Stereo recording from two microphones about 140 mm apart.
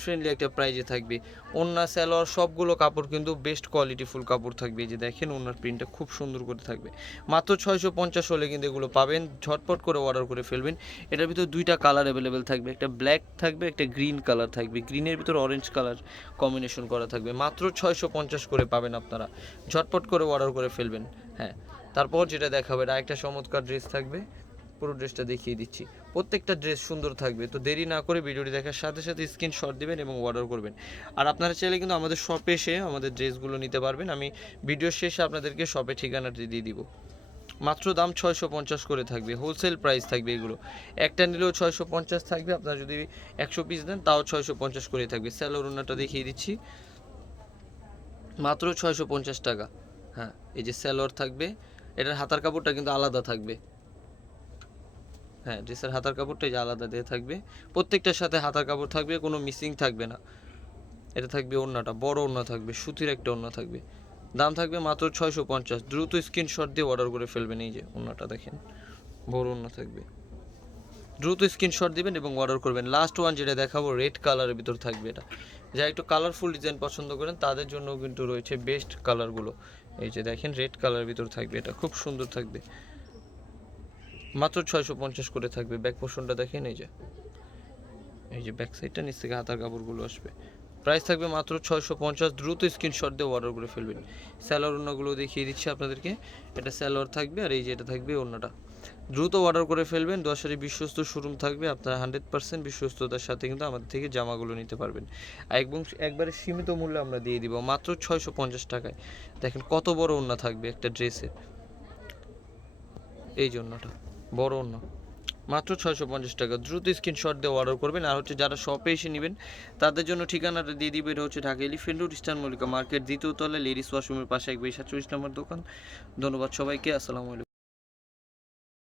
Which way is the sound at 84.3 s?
10° right (ahead or behind).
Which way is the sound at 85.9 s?
10° right (ahead or behind).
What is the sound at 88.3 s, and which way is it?
Speech, centre (ahead or behind).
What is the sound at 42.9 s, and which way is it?
A man's voice, 20° right (ahead or behind).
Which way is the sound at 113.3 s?
5° left (ahead or behind).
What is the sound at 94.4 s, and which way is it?
Speech, 15° right (ahead or behind).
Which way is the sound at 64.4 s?
5° left (ahead or behind).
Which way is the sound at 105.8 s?
15° right (ahead or behind).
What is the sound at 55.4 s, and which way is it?
Speech, 5° left (ahead or behind).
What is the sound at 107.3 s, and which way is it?
Speech, 5° right (ahead or behind).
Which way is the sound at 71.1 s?
Centre (ahead or behind).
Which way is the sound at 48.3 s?
5° left (ahead or behind).